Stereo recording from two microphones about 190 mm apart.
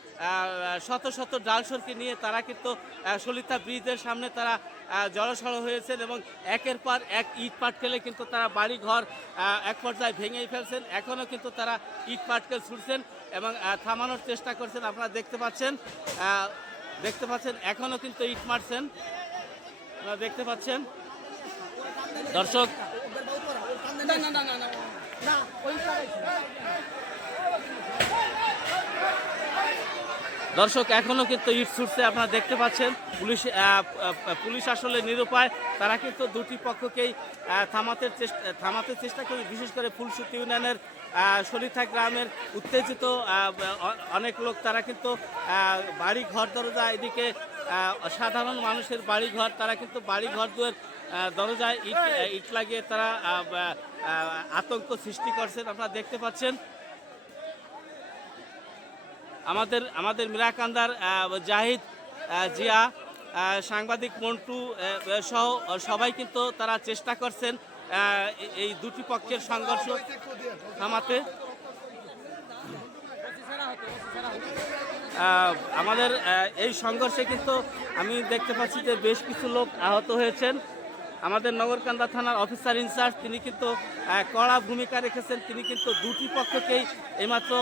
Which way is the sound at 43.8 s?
5° right (ahead or behind).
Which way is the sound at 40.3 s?
10° left (ahead or behind).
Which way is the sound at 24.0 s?
60° right (ahead or behind).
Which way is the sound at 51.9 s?
20° right (ahead or behind).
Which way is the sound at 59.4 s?
Centre (ahead or behind).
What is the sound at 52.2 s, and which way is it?
Speech, 5° left (ahead or behind).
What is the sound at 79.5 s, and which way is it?
A man's voice, 10° right (ahead or behind).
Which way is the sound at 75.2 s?
10° left (ahead or behind).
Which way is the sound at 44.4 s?
10° left (ahead or behind).